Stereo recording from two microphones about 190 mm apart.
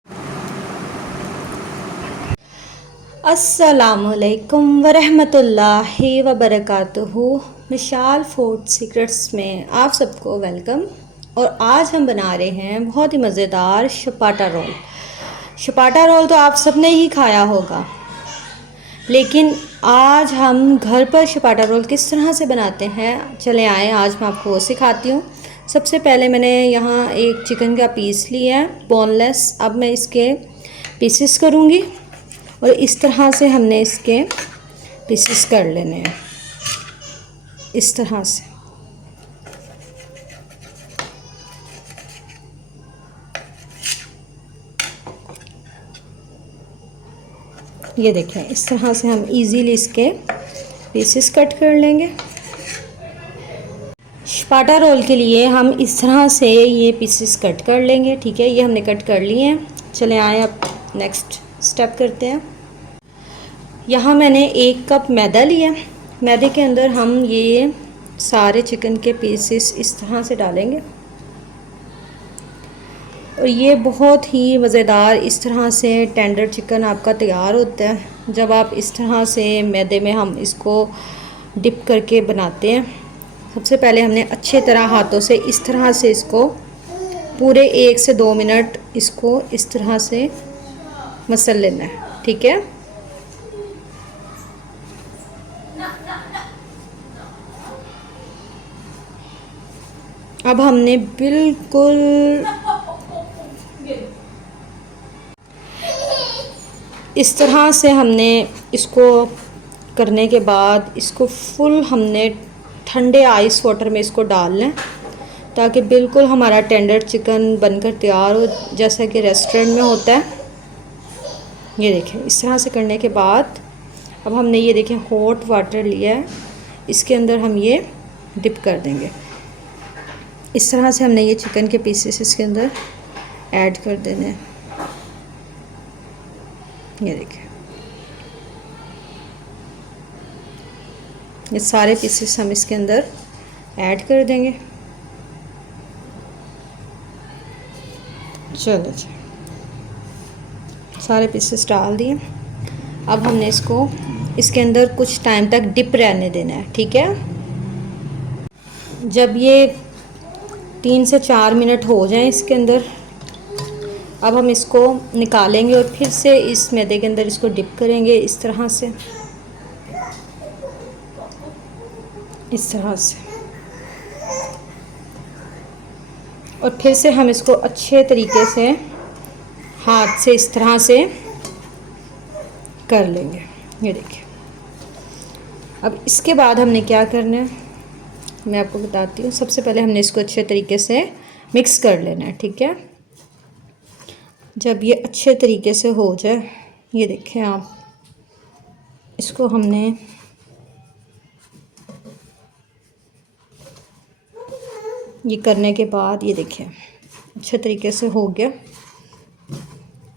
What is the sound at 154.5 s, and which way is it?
A woman's voice, 45° right (ahead or behind).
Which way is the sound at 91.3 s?
45° right (ahead or behind).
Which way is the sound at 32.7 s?
50° right (ahead or behind).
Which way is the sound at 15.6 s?
35° right (ahead or behind).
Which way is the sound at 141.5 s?
50° right (ahead or behind).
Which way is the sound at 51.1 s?
55° right (ahead or behind).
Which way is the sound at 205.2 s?
60° right (ahead or behind).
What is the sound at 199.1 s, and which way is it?
Speech, 50° right (ahead or behind).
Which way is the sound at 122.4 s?
45° right (ahead or behind).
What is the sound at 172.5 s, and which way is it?
A child's voice, 45° right (ahead or behind).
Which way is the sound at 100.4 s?
45° right (ahead or behind).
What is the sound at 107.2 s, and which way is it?
A woman's voice, 35° right (ahead or behind).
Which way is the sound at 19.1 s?
40° right (ahead or behind).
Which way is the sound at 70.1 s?
45° right (ahead or behind).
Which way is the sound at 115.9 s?
35° right (ahead or behind).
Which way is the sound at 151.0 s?
55° right (ahead or behind).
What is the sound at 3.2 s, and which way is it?
A woman's voice, 35° right (ahead or behind).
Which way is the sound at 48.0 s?
55° right (ahead or behind).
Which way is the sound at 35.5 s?
50° right (ahead or behind).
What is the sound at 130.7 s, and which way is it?
A woman's voice, 50° right (ahead or behind).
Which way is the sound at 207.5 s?
50° right (ahead or behind).